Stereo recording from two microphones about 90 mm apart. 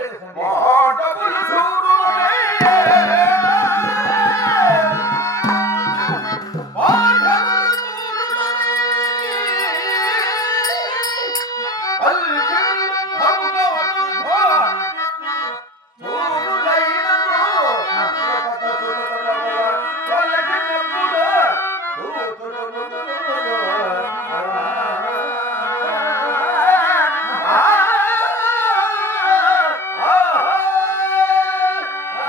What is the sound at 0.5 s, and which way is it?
Music, 30° left (ahead or behind).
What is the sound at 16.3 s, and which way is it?
Music, 40° left (ahead or behind).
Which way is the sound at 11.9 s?
40° left (ahead or behind).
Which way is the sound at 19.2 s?
25° left (ahead or behind).